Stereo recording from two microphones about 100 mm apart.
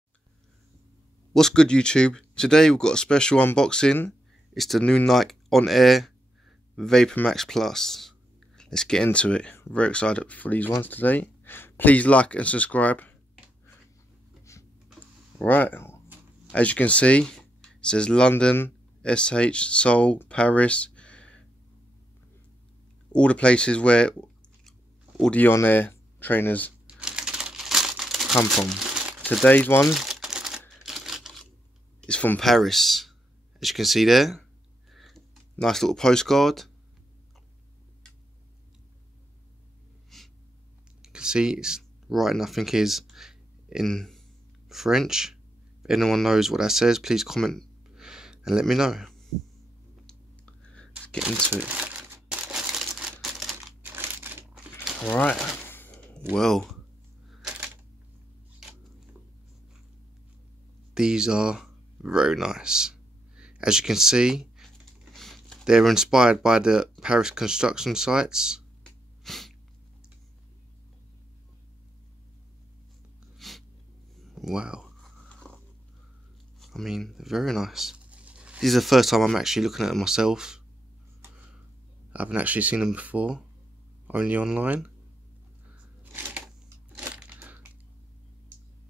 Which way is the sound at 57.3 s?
5° right (ahead or behind).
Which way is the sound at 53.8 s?
20° right (ahead or behind).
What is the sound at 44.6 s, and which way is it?
Speech, 5° right (ahead or behind).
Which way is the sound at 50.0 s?
10° left (ahead or behind).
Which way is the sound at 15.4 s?
20° left (ahead or behind).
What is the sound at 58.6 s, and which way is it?
Scissors, 5° right (ahead or behind).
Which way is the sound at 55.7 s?
20° left (ahead or behind).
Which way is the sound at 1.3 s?
5° left (ahead or behind).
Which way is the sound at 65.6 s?
5° right (ahead or behind).